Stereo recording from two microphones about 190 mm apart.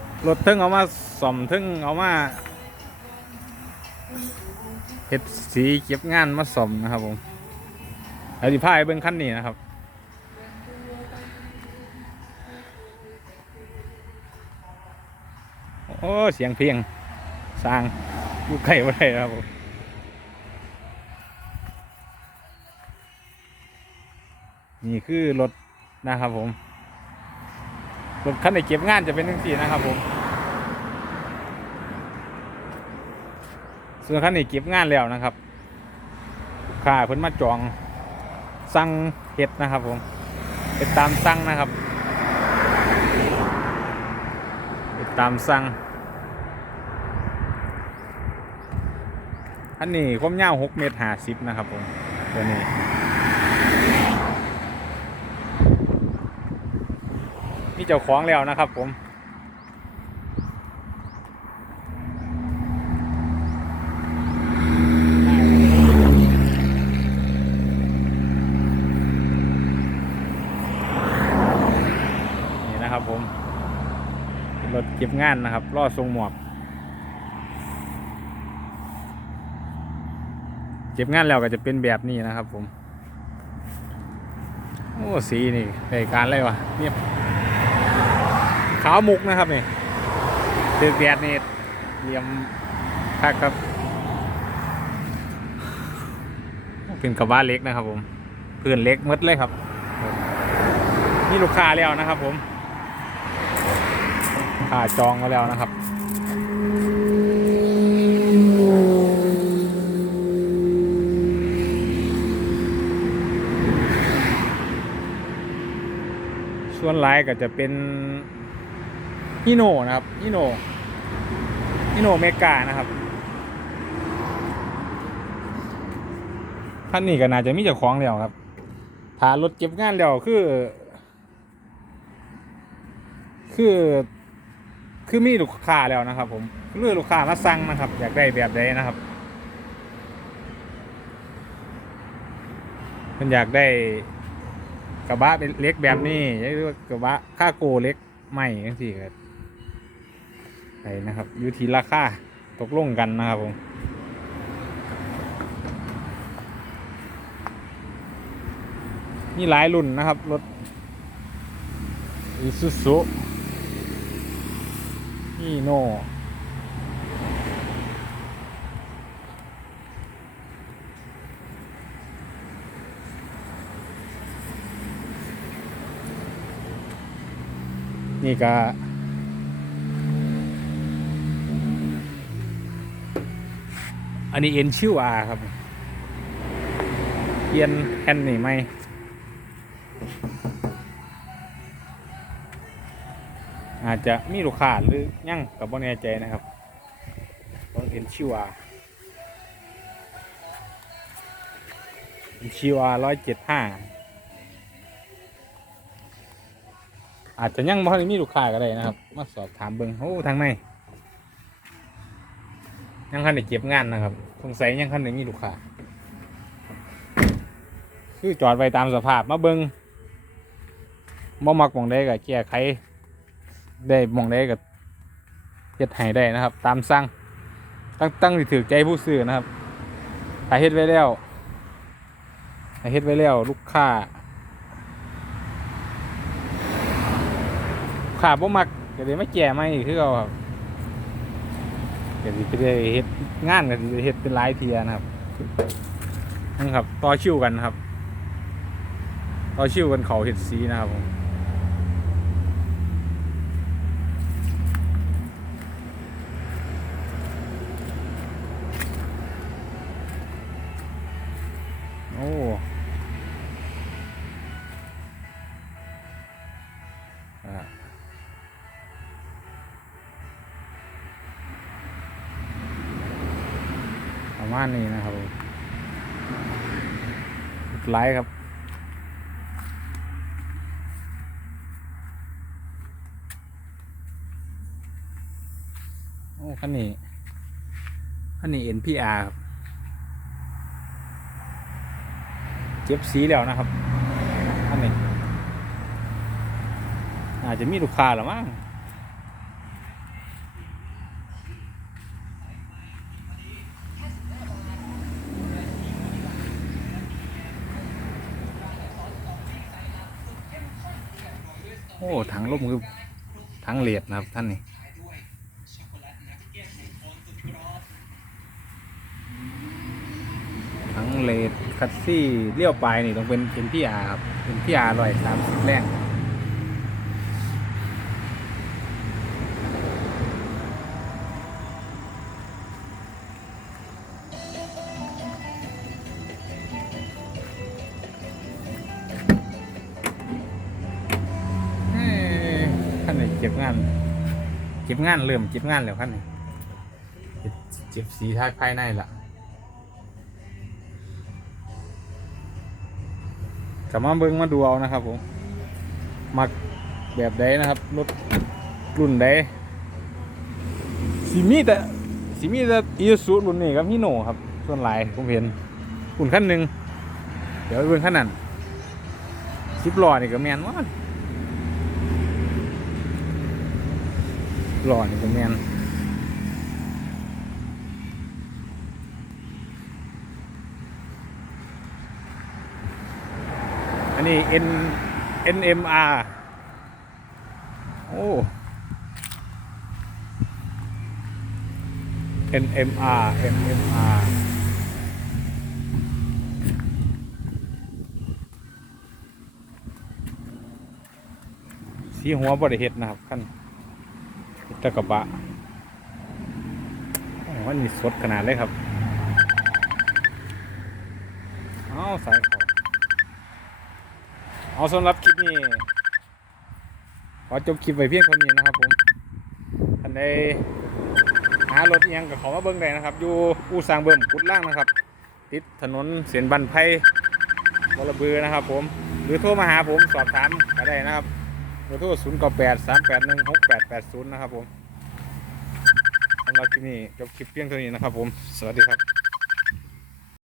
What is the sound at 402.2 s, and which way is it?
Speech, 5° right (ahead or behind).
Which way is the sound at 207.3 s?
10° right (ahead or behind).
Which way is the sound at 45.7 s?
20° left (ahead or behind).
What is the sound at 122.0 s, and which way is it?
Speech, 15° right (ahead or behind).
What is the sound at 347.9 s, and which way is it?
A man's voice, 20° right (ahead or behind).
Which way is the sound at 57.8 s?
5° right (ahead or behind).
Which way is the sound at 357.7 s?
55° right (ahead or behind).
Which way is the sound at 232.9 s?
10° right (ahead or behind).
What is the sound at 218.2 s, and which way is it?
Speech, 15° right (ahead or behind).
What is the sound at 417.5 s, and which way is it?
Speech, 15° right (ahead or behind).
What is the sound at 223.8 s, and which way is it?
Speech, 15° right (ahead or behind).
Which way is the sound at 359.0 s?
15° right (ahead or behind).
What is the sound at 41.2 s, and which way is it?
Speech, centre (ahead or behind).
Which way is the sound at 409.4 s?
50° left (ahead or behind).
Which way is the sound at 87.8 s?
25° right (ahead or behind).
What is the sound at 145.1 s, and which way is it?
Speech, 15° right (ahead or behind).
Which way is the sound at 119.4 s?
20° right (ahead or behind).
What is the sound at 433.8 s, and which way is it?
Speech, 15° right (ahead or behind).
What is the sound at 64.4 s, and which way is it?
Vehicle, 70° right (ahead or behind).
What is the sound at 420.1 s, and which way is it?
Speech, 15° right (ahead or behind).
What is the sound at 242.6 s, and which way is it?
Speech, 5° right (ahead or behind).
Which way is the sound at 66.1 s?
30° left (ahead or behind).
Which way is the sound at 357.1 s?
20° right (ahead or behind).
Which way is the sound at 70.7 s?
40° right (ahead or behind).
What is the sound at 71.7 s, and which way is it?
Vehicle, 55° left (ahead or behind).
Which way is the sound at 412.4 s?
50° left (ahead or behind).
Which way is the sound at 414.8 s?
5° right (ahead or behind).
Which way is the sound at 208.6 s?
25° right (ahead or behind).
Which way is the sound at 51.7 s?
40° right (ahead or behind).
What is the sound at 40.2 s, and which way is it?
Vehicle, 30° right (ahead or behind).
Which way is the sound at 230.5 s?
Centre (ahead or behind).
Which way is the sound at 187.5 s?
10° right (ahead or behind).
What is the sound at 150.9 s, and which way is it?
Speech, 10° right (ahead or behind).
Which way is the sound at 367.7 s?
15° right (ahead or behind).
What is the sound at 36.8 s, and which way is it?
Speech, 10° right (ahead or behind).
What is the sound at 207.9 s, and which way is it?
Speech, 30° right (ahead or behind).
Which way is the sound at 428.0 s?
15° right (ahead or behind).